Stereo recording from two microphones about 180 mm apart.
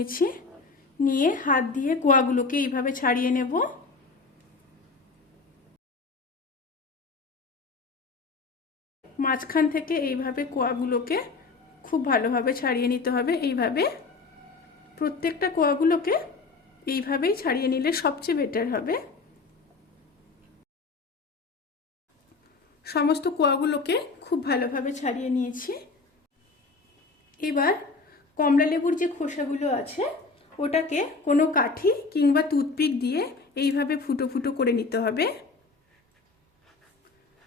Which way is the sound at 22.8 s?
65° left (ahead or behind).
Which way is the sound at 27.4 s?
50° left (ahead or behind).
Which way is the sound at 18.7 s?
55° left (ahead or behind).